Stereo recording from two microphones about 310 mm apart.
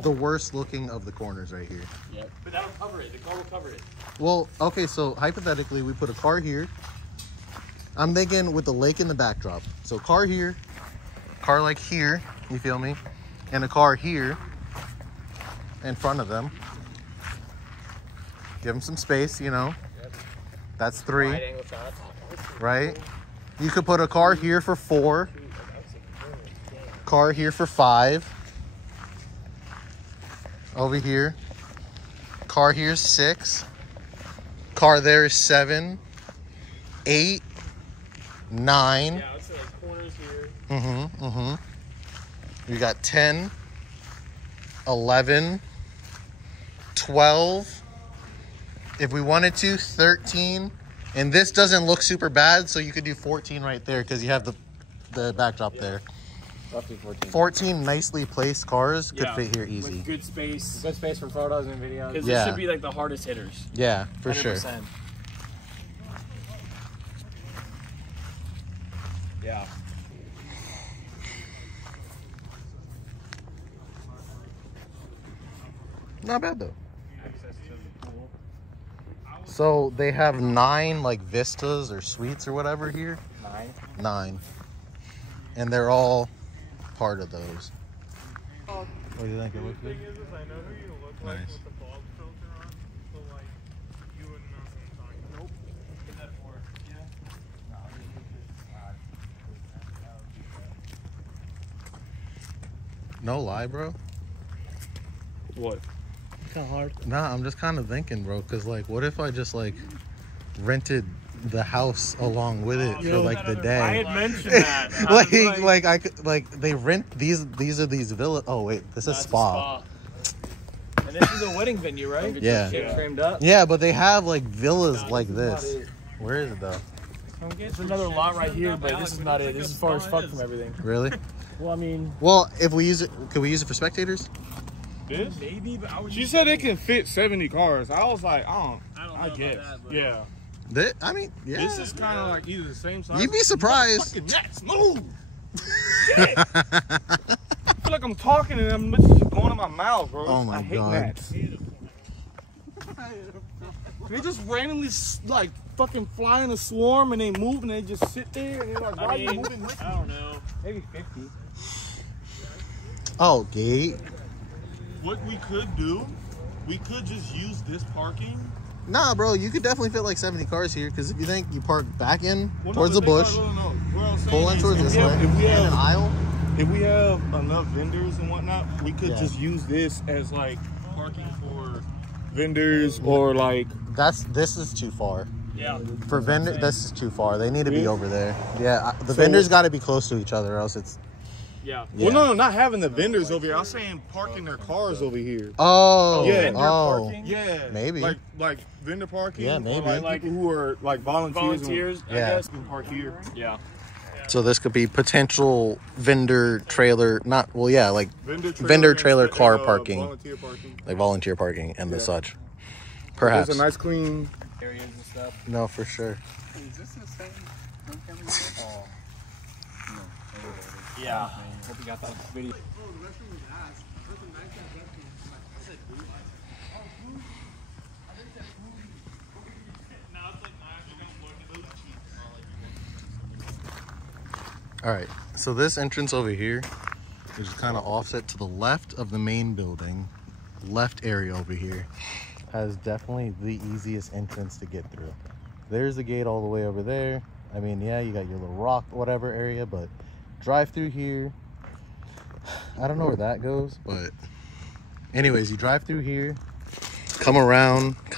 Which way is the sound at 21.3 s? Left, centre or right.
Centre.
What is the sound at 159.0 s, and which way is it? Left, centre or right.
Speech, centre.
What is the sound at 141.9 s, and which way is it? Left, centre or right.
Speech, left.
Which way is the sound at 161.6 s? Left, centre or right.
Centre.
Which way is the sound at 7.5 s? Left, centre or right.
Centre.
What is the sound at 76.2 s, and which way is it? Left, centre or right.
Speech, centre.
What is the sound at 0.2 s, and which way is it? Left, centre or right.
Speech, centre.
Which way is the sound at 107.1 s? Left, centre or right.
Centre.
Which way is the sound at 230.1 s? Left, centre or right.
Right.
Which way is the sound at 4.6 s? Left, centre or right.
Centre.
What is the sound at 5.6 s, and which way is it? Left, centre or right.
Speech, left.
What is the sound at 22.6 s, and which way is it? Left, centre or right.
Speech, centre.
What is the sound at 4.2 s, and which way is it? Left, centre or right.
Speech, centre.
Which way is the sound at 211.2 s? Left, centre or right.
Centre.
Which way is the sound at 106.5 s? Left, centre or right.
Right.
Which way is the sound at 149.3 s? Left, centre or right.
Centre.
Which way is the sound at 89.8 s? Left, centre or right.
Centre.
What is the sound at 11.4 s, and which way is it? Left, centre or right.
Speech, centre.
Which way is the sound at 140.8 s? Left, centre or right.
Centre.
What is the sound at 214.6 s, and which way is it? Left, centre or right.
Speech, left.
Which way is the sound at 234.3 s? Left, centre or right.
Centre.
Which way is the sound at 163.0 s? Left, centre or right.
Centre.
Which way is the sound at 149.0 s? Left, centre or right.
Centre.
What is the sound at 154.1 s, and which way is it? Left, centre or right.
Speech, centre.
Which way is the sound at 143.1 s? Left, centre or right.
Centre.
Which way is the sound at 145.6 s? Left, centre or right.
Centre.